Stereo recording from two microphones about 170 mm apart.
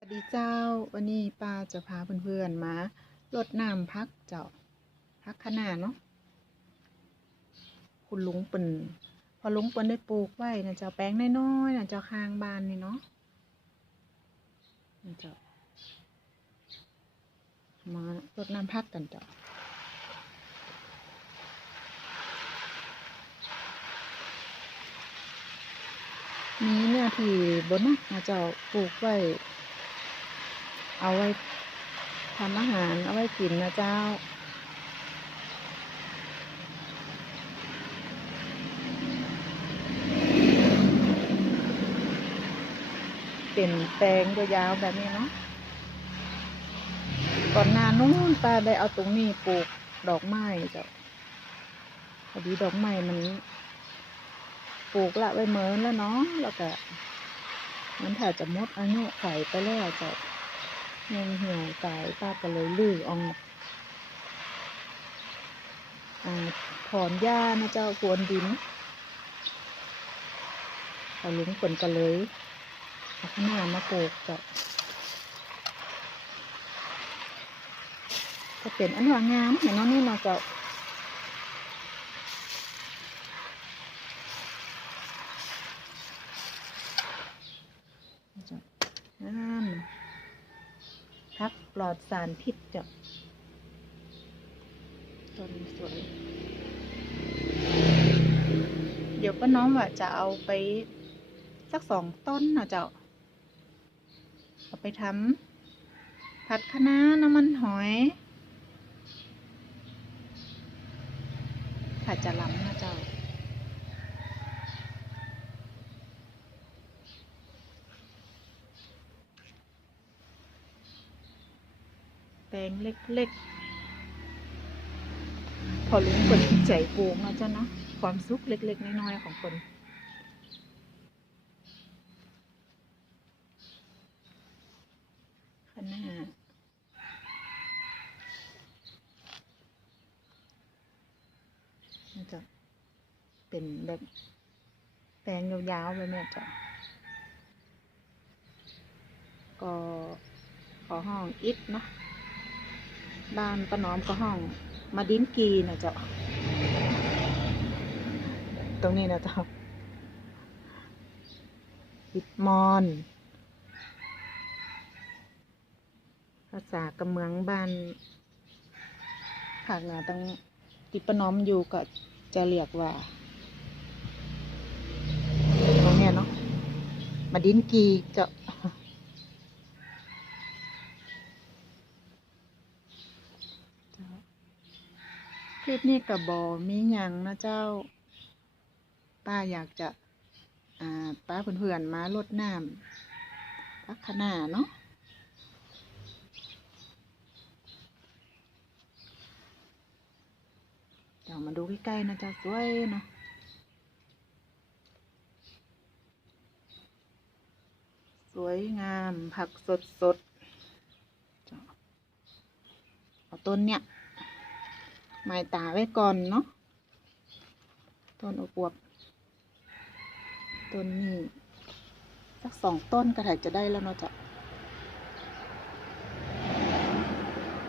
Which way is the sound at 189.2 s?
5° left (ahead or behind).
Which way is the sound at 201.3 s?
10° left (ahead or behind).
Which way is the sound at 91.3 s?
5° left (ahead or behind).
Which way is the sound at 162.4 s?
20° left (ahead or behind).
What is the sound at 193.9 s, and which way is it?
Speech, centre (ahead or behind).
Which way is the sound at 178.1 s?
25° left (ahead or behind).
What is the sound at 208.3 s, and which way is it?
Speech, centre (ahead or behind).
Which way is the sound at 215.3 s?
5° left (ahead or behind).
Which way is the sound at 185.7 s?
10° left (ahead or behind).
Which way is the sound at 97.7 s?
70° left (ahead or behind).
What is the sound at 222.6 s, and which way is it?
Speech, 15° left (ahead or behind).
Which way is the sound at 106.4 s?
Centre (ahead or behind).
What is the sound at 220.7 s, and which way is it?
Speech, 15° left (ahead or behind).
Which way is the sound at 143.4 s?
20° left (ahead or behind).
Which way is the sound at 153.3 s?
5° left (ahead or behind).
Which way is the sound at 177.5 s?
25° left (ahead or behind).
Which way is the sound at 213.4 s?
5° left (ahead or behind).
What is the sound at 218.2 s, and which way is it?
Speech, 10° left (ahead or behind).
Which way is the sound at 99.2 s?
5° left (ahead or behind).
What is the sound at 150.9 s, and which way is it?
Speech, 5° left (ahead or behind).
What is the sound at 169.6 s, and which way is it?
Speech, 20° left (ahead or behind).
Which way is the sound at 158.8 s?
25° left (ahead or behind).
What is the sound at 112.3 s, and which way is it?
Speech, 70° left (ahead or behind).